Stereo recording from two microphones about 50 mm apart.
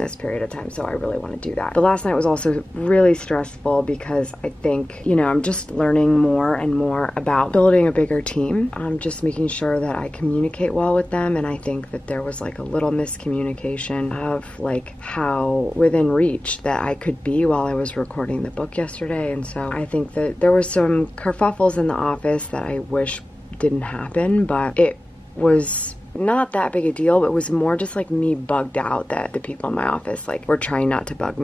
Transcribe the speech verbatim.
this period of time, so I really want to do that. The last night was also really stressful because I think, you know, I'm just learning more and more about building a bigger team. I'm just making sure that I communicate well with them, and I think that there was like a little miscommunication of like how within reach that I could be while I was recording the book yesterday, and so I think that there was some kerfuffles in the office that I wish didn't happen, but it was not that big a deal, but it was more just like me bugged out that the people in my office like were trying not to bug me.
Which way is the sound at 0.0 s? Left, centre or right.
Left.